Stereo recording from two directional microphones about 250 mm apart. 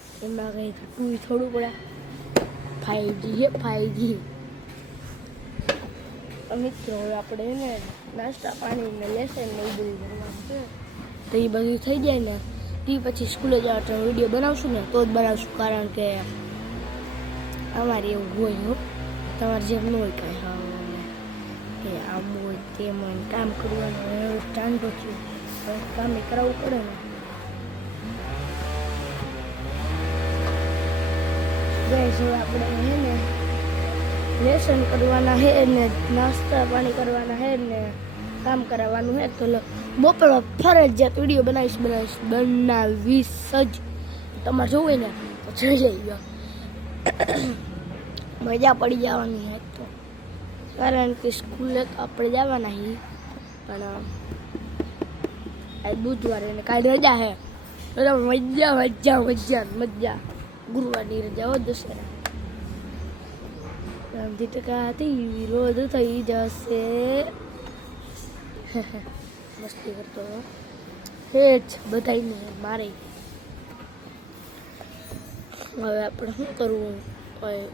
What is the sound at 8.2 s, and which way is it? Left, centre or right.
Speech, right.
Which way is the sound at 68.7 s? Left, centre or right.
Centre.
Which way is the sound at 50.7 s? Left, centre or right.
Right.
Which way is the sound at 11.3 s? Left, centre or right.
Right.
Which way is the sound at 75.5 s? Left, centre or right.
Centre.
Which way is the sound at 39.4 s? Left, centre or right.
Right.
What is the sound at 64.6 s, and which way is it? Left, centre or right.
Speech, right.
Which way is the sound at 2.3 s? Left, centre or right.
Right.